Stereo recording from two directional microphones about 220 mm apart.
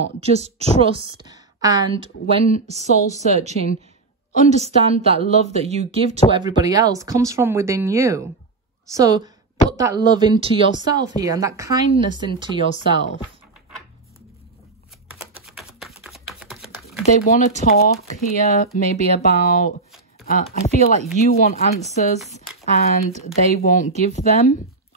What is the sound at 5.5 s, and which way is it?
A woman's voice, 30° right (ahead or behind).